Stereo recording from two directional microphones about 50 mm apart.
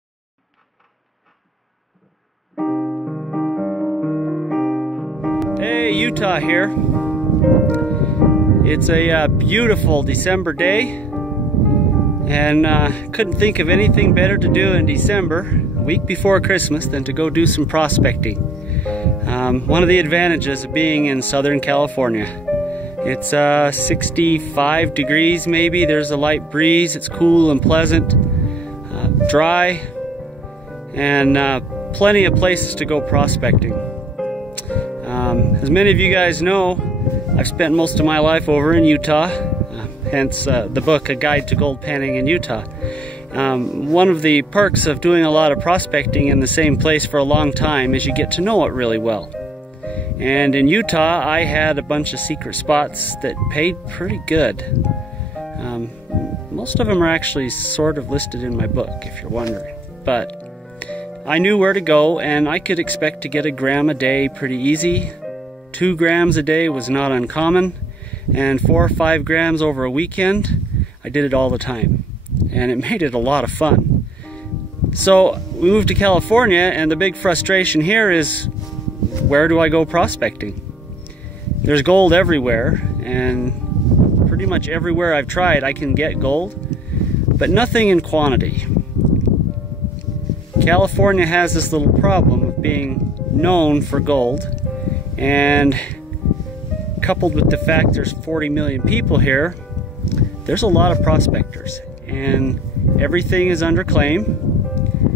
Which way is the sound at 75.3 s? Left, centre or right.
Centre.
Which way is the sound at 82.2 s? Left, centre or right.
Left.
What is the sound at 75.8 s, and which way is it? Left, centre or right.
Speech, left.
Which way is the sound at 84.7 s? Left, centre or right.
Left.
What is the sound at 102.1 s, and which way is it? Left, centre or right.
Speech, left.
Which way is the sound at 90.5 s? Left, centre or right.
Left.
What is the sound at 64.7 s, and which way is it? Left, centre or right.
Speech, left.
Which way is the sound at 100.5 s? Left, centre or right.
Left.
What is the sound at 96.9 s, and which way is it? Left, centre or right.
Speech, left.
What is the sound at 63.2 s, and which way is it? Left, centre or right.
Speech, left.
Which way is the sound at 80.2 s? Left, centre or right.
Left.